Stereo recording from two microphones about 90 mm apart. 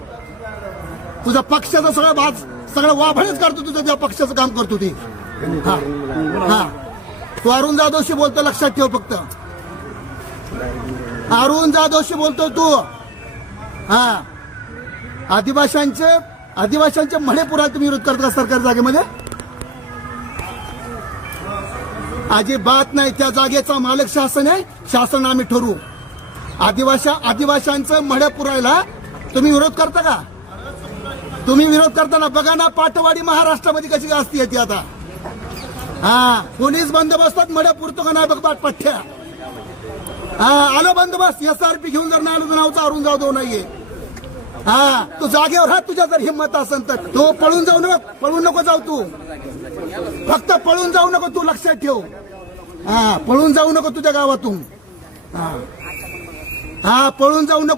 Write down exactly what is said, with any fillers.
तुझ्या पक्षाचा सगळा भाग सगळं वाभळेच करतो, तुझं त्या पक्षाचं काम करतो ते. हा हा तू अरुण जाधवशी बोलतो, लक्षात ठेव. फक्त अरुण जाधवशी बोलतो तू. हा आदिवासींचे आदिवासींचे म्हणे पुरावे तुम्ही विरोध करता सरकारी जागेमध्ये? अजिबात नाही. त्या जागेचा मालक शासन आहे, शासन आम्ही ठरवू. आदिवासी आदिवासींचं म्हणे पुरायला तुम्ही विरोध करता का? तुम्ही विरोध करताना बघा ना, पाटवाडी महाराष्ट्रामध्ये कशी असती येते आता. हा पोलीस बंदोबस्तात मड्या पुरतो का नाही बघ बाट पठ्ठ्या. हा आलो बंदोबस्त, एस आर पी घेऊन जर नाही आलो नावचा अरुण जाधव नाहीये. हा तू जागेवर राह, तुझ्या जर हिंमत असेल तर. तू पळून जाऊ नको, पळून नको जाऊ तू. फक्त पळून जाऊ नको तू, लक्षात ठेव. हा पळून जाऊ नको तुझ्या गावातून. हा हा पळून जाऊ नको.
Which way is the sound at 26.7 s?
20° left (ahead or behind).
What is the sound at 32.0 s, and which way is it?
Speech, 25° left (ahead or behind).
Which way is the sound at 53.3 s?
20° left (ahead or behind).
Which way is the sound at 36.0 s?
25° left (ahead or behind).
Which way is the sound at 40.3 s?
20° left (ahead or behind).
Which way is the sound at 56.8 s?
25° left (ahead or behind).